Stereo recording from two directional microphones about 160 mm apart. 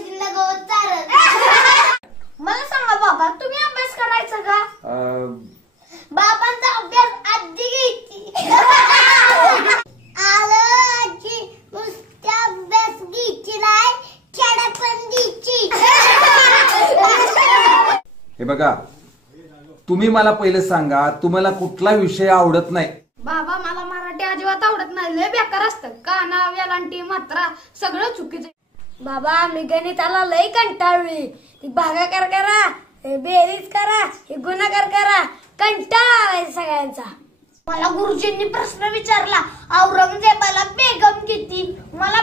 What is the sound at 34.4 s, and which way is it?
A woman's voice, centre (ahead or behind).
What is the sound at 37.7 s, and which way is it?
A woman's voice, 10° left (ahead or behind).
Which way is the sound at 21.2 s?
Centre (ahead or behind).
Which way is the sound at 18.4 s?
Centre (ahead or behind).